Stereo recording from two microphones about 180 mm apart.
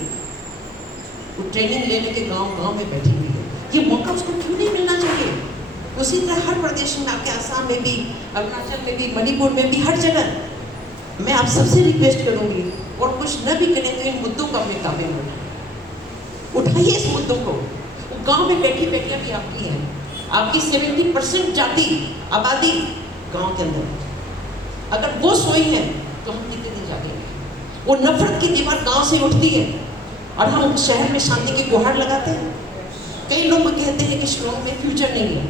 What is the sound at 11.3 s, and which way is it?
A woman's voice, 20° right (ahead or behind).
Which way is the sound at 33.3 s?
20° right (ahead or behind).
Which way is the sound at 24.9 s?
25° right (ahead or behind).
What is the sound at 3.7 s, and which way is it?
Speech, 20° right (ahead or behind).